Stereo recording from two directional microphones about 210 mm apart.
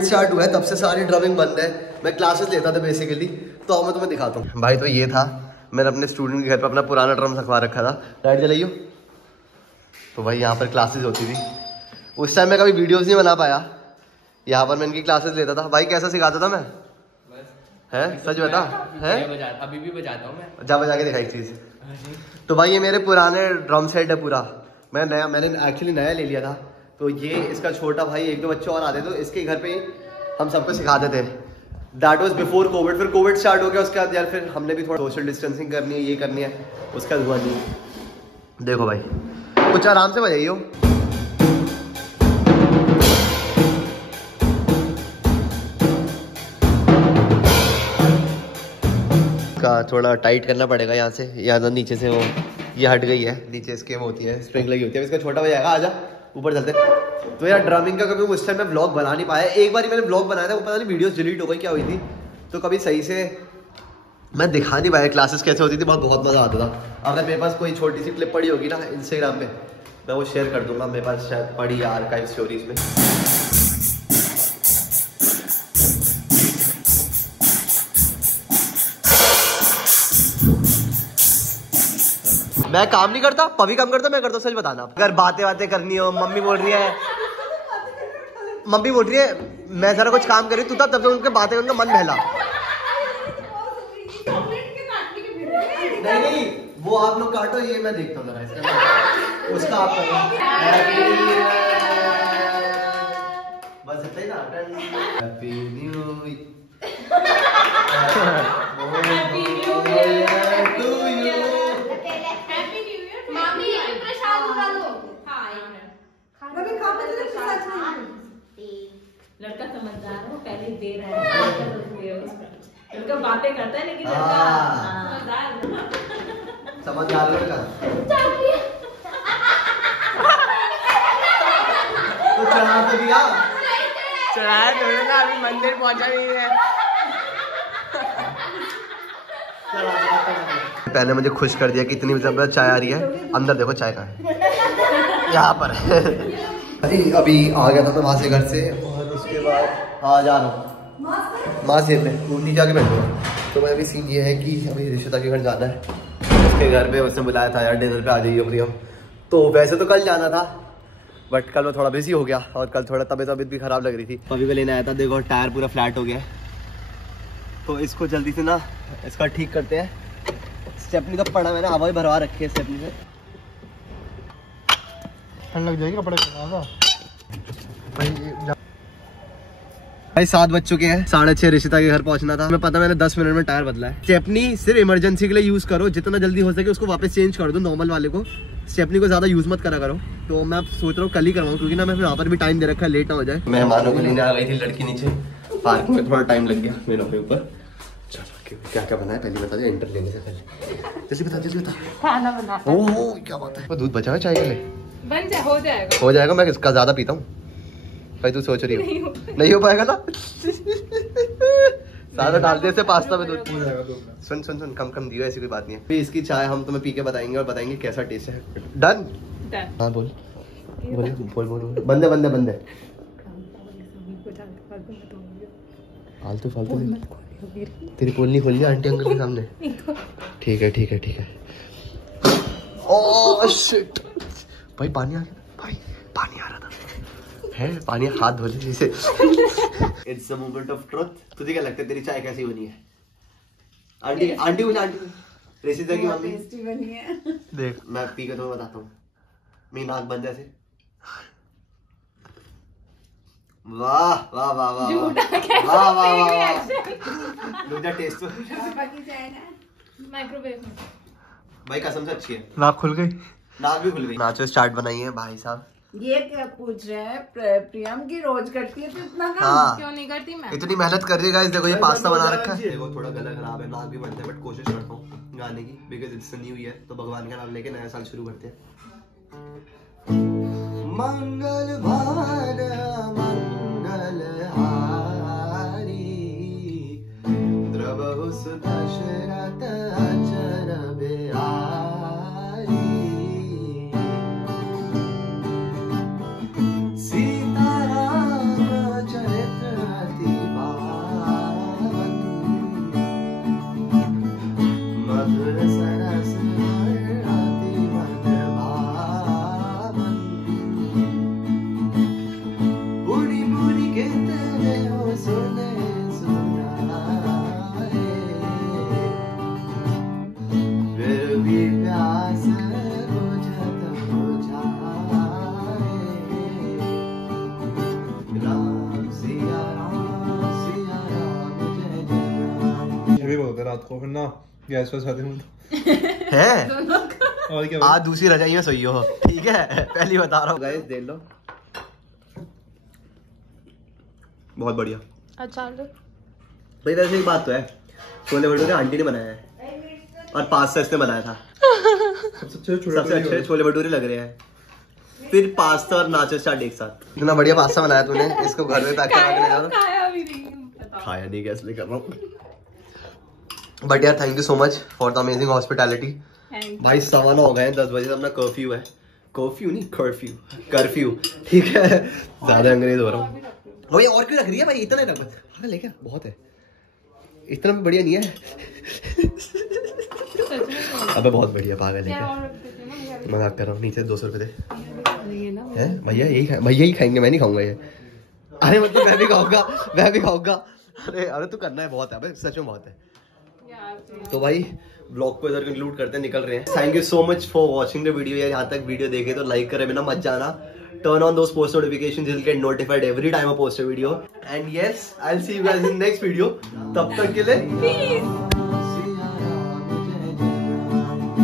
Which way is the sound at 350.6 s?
10° left (ahead or behind).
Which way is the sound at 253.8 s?
Centre (ahead or behind).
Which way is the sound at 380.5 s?
5° left (ahead or behind).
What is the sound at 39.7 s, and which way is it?
Speech, 25° left (ahead or behind).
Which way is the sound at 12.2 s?
5° left (ahead or behind).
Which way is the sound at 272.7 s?
Centre (ahead or behind).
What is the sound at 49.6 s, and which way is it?
Speech, 20° left (ahead or behind).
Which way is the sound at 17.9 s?
5° left (ahead or behind).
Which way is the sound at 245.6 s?
Centre (ahead or behind).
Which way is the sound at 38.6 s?
10° left (ahead or behind).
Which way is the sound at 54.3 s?
50° left (ahead or behind).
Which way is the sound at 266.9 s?
Centre (ahead or behind).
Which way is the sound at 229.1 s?
25° left (ahead or behind).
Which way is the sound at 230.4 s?
45° left (ahead or behind).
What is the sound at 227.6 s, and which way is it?
Speech, centre (ahead or behind).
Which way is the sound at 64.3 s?
5° left (ahead or behind).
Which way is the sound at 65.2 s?
5° right (ahead or behind).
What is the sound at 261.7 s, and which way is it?
A man's voice, centre (ahead or behind).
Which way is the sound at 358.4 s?
10° left (ahead or behind).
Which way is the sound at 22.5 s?
25° left (ahead or behind).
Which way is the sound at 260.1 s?
Centre (ahead or behind).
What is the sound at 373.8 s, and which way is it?
A man's voice, 30° left (ahead or behind).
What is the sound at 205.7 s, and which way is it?
A man's voice, 5° left (ahead or behind).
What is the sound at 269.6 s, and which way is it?
A man's voice, 15° left (ahead or behind).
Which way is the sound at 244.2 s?
Centre (ahead or behind).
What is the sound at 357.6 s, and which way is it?
Speech, 25° left (ahead or behind).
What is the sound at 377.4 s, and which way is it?
Speech, 45° left (ahead or behind).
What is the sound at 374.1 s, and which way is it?
Speech, 50° left (ahead or behind).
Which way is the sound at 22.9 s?
20° left (ahead or behind).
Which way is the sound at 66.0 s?
50° left (ahead or behind).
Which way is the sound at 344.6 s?
10° left (ahead or behind).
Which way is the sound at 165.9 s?
50° left (ahead or behind).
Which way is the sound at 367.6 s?
5° left (ahead or behind).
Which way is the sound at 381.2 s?
45° left (ahead or behind).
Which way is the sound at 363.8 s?
20° left (ahead or behind).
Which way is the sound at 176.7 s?
Centre (ahead or behind).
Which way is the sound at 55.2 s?
Centre (ahead or behind).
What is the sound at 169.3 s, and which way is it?
Speech, centre (ahead or behind).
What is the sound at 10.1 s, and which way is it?
A man's voice, 5° left (ahead or behind).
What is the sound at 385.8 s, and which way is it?
Speech, 45° left (ahead or behind).